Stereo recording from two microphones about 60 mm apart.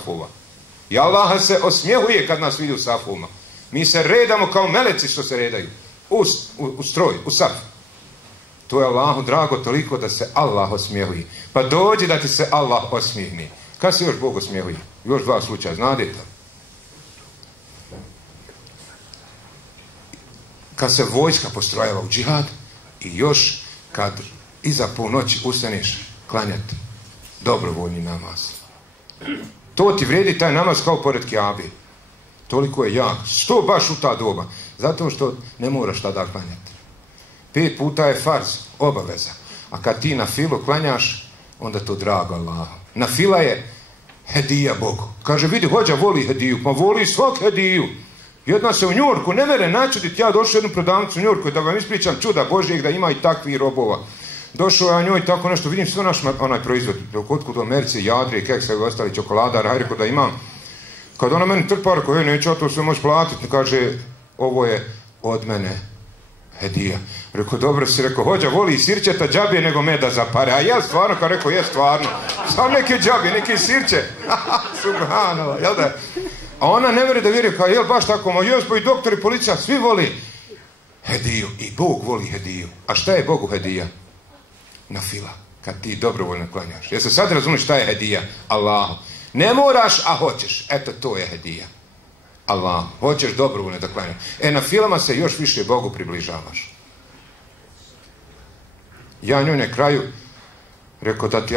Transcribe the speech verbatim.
safova. I Allah se osmjehuje kad nas vidi u safovima. Mi se redamo kao meleci što se redaju. U, u, u stroj, u saf. To je Allahu drago toliko da se Allah osmjehuje. Pa dođi da ti se Allah osmijehne. Kad se još Bog osmjehuje? Još dva slučaja, znate to? Kad se vojska postrojava u džihad i još kad iza polnoći ustaneš klanjati dobrovoljni namaz. To ti vrijedi taj namaz kao pored Kjabe. Toliko je jak. Što baš u ta doba? Zato što ne moraš tada klanjati. Pet puta je farz, obaveza. A kad ti na filu klanjaš, onda to drago Allahu. Na fila je hedija Bogu. Kaže, vidi, hođa voli hediju. Pa voli svak hediju. Jedna se u Njorku ne mere načuditi. Ja došao jednu prodavnicu u Njorku da vam ispričam čuda Božijeg da ima i takvih robova. Došao ja njoj tako nešto, vidim sve naš onaj proizvod. Dok otkud u Americi, Jadre, keksa i ostali čokolada, aj rekao da imam. Kad ona meni trpa, rekao, je, neće ja to sve moći platiti. Kaže, ovo je od mene hedija. Rekao, dobro si, rekao, hođa voli sirćeta džabije nego meda za pare. A ja stvarno, kao rekao, je stvarno. Sam neke džabije, neke sirće. Subhanallah, jel da? A ona ne vjeruje da vjeruje, kao, jel baš tako, ma jes, pa i doktor i policija, svi voli hediju. I Bog voli hediju. A šta je Bogu hedija? Na fila, kad ti dobrovoljno klanjaš. Jer se sad razumiješ šta je hedija? Allahu. Ne moraš, a hoćeš. Eto, to je hedija. Allah. Hoćeš dobrovoljno da klanjaš. E, na filama se još više Bogu približavaš. Ja njoj na kraju rekao da ti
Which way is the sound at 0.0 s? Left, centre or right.
Left.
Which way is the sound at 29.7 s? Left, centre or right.
Left.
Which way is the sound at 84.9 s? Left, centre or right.
Left.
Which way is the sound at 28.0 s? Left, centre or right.
Left.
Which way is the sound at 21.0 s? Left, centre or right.
Left.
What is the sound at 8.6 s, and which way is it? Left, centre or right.
A man's voice, left.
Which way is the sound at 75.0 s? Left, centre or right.
Left.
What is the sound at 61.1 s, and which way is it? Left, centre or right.
A man's voice, left.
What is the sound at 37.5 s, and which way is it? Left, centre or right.
A man's voice, left.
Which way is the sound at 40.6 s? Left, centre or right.
Left.